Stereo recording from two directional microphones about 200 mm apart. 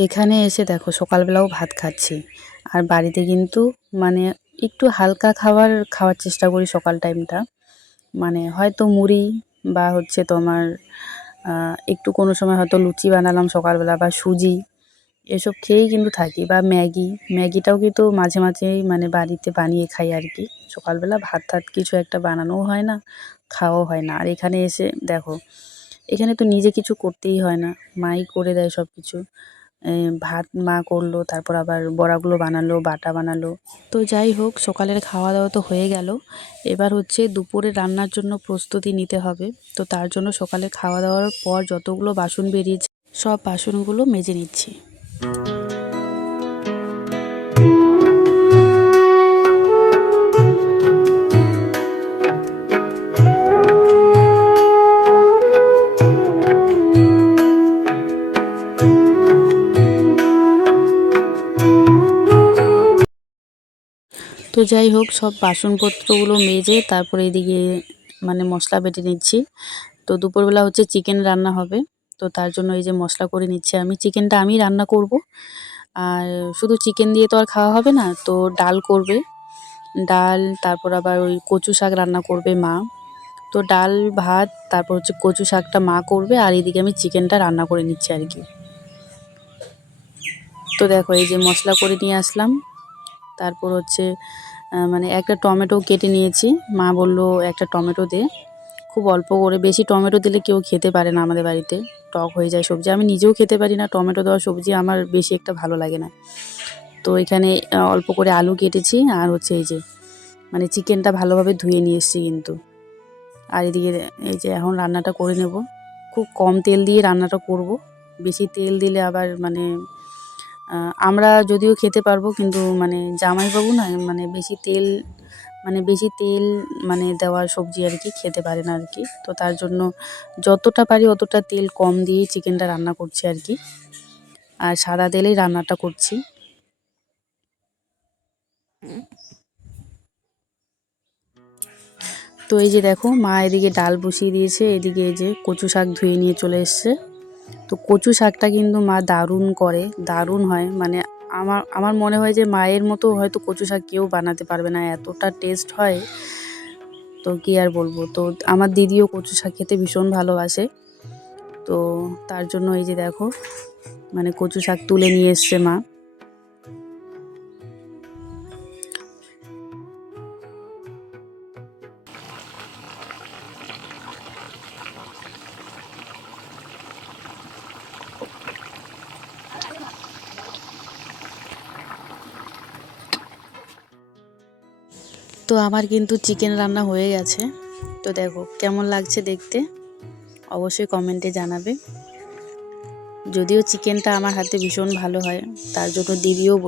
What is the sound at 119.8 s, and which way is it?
Music, 5° left (ahead or behind).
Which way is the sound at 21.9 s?
20° left (ahead or behind).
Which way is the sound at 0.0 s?
15° left (ahead or behind).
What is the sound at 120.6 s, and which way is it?
Speech, 15° left (ahead or behind).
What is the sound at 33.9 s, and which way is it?
Speech, 35° left (ahead or behind).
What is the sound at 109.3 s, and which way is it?
Speech, 15° left (ahead or behind).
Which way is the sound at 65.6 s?
25° left (ahead or behind).